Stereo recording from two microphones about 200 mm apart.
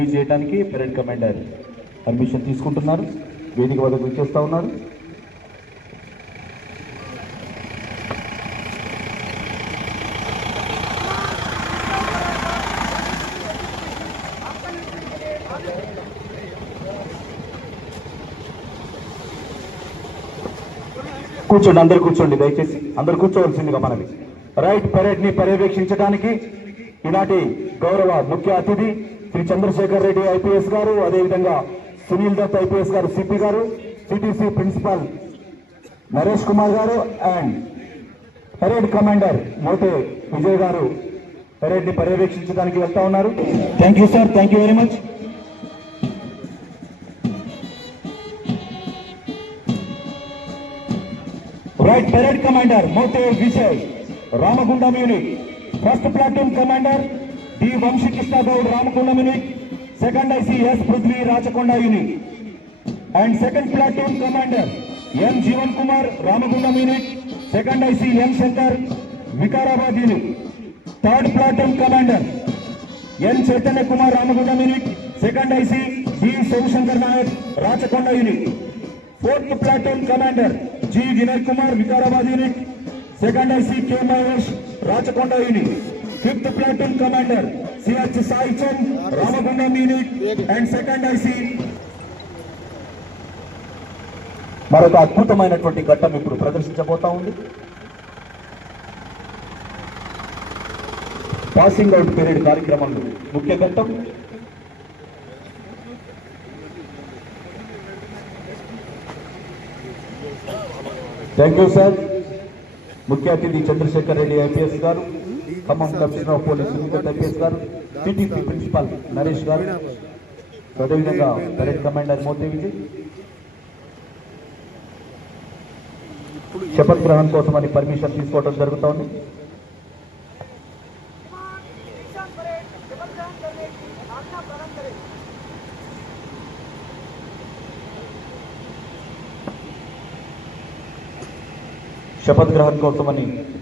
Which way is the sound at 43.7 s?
35° left (ahead or behind).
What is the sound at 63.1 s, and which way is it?
A man's voice, 45° left (ahead or behind).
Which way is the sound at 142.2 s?
15° left (ahead or behind).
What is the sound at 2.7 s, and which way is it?
A man's voice, 30° left (ahead or behind).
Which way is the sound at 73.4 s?
45° left (ahead or behind).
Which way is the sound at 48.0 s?
30° left (ahead or behind).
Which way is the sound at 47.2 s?
30° left (ahead or behind).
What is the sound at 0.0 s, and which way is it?
A man's voice, 50° left (ahead or behind).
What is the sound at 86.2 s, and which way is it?
A man's voice, 55° left (ahead or behind).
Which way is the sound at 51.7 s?
40° left (ahead or behind).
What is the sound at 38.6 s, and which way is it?
A man's voice, 10° left (ahead or behind).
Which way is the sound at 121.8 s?
15° left (ahead or behind).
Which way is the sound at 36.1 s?
15° left (ahead or behind).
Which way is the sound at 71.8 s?
45° left (ahead or behind).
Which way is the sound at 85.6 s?
10° left (ahead or behind).